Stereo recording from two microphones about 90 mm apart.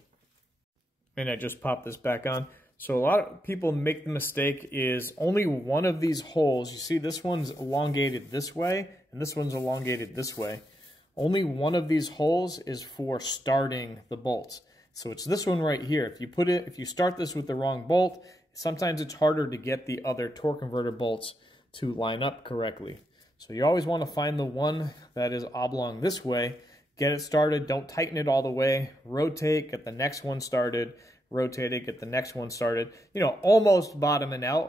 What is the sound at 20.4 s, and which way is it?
Speech, 55° left (ahead or behind).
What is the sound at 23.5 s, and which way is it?
Speech, 45° left (ahead or behind).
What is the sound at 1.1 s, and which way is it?
A man's voice, 15° left (ahead or behind).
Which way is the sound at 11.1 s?
55° left (ahead or behind).